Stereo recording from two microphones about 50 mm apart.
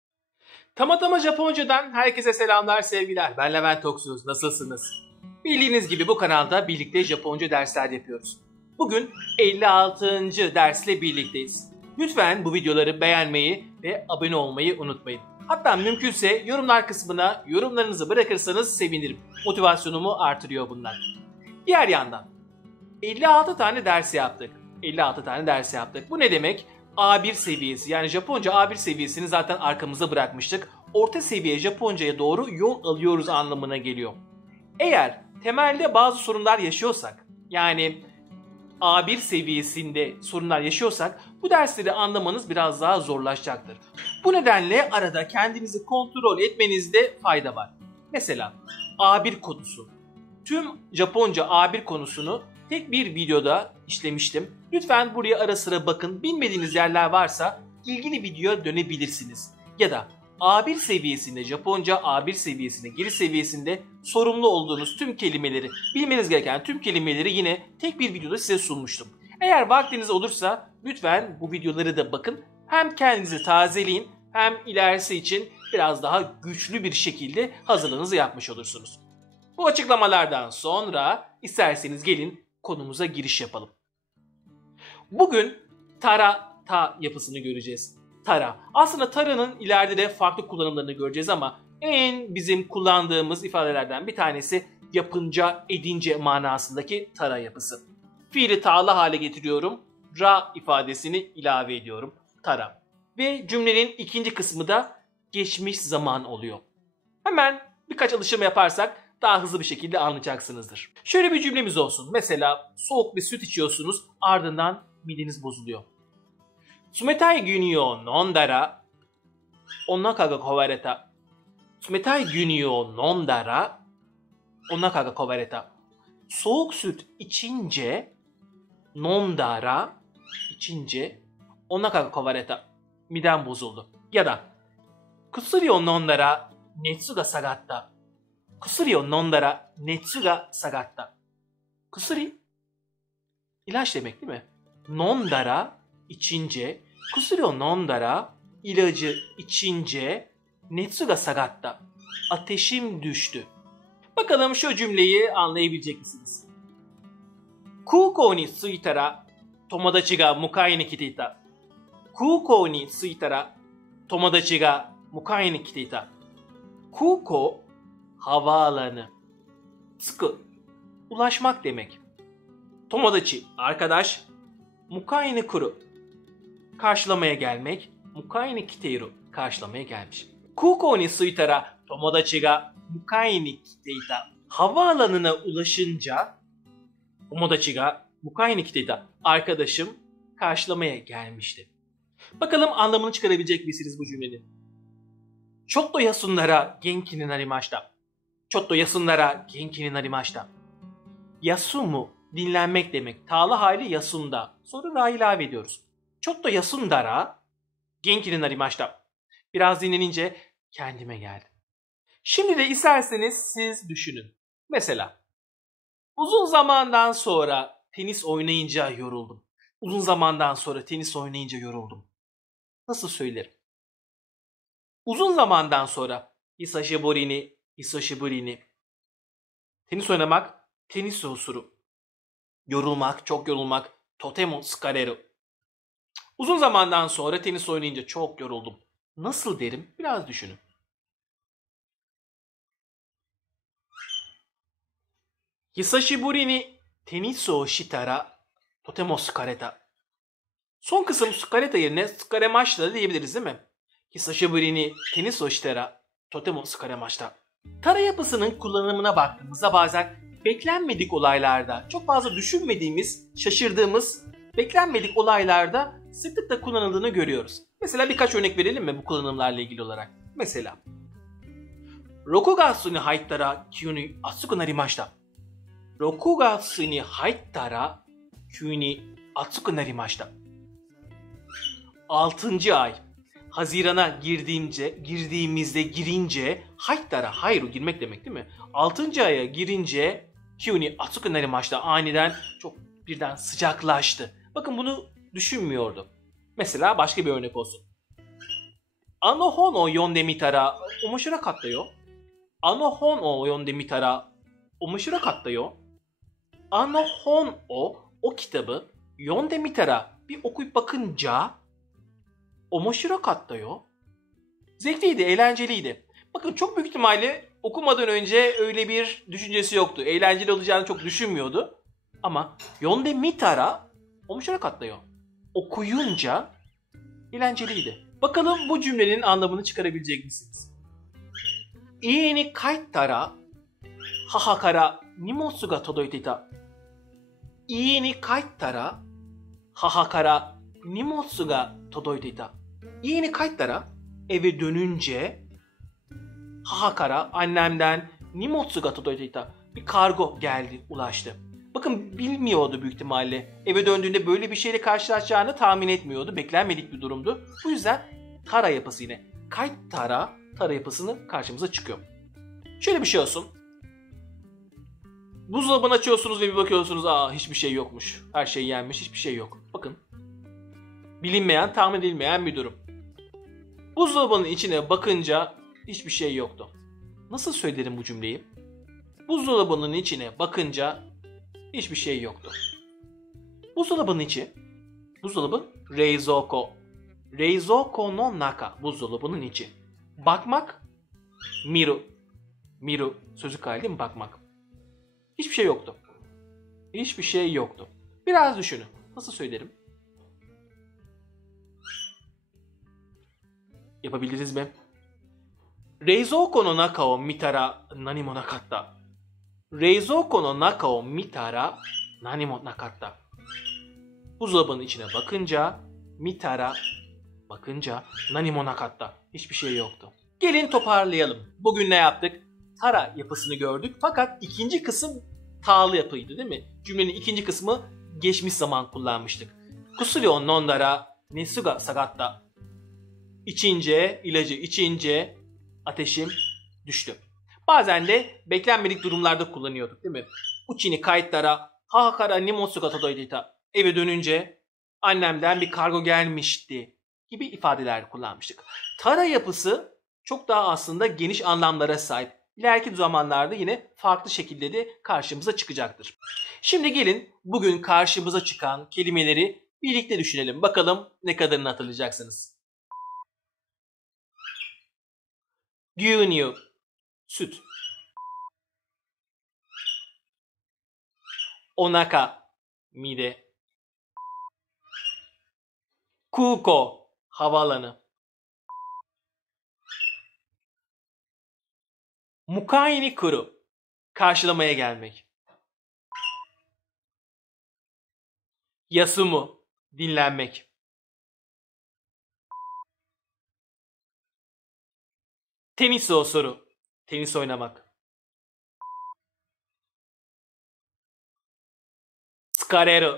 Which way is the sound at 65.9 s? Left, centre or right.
Right.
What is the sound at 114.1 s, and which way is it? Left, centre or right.
Speech, centre.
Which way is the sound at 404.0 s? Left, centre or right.
Right.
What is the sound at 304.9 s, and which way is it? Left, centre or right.
Speech, centre.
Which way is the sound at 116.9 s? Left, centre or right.
Right.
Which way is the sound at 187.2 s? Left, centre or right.
Right.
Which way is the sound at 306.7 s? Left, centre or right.
Right.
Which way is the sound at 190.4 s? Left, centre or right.
Centre.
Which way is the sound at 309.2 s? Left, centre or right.
Centre.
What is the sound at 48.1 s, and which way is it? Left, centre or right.
Speech, right.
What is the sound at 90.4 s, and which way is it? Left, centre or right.
A woman's voice, right.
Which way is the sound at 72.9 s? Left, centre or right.
Right.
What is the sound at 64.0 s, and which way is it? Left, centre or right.
Speech, centre.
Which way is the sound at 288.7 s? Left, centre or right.
Centre.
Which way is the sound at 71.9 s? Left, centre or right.
Centre.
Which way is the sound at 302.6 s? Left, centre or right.
Right.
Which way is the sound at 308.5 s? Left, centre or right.
Right.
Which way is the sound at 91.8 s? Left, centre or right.
Centre.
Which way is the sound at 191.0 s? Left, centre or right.
Right.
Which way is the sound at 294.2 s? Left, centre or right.
Right.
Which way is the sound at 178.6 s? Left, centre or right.
Right.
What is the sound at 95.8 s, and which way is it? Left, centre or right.
Speech, right.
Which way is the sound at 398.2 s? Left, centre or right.
Centre.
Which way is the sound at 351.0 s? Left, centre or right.
Right.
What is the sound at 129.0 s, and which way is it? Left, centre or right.
Speech, right.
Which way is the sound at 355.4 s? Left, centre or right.
Right.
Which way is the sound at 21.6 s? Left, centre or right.
Right.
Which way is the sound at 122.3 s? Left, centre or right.
Centre.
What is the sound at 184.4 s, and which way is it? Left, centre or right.
Speech, right.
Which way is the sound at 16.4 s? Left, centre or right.
Right.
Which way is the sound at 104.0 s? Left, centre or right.
Right.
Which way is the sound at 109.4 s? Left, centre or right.
Right.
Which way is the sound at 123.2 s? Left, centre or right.
Right.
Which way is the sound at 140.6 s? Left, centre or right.
Right.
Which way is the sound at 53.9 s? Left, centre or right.
Right.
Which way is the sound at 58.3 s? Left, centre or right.
Centre.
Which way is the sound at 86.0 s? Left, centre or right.
Right.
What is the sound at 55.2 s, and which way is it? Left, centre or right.
Speech, centre.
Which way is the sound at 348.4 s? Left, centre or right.
Centre.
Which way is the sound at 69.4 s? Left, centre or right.
Right.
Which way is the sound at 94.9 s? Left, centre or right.
Centre.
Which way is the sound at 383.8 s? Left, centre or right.
Right.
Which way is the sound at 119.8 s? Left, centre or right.
Right.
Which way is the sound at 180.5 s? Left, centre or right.
Right.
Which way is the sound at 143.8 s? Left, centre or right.
Right.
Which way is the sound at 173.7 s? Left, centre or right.
Right.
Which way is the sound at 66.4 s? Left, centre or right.
Centre.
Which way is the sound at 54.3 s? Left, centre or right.
Right.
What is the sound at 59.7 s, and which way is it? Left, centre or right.
Speech, right.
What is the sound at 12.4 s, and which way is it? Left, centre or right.
Speech, right.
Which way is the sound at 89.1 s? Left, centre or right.
Centre.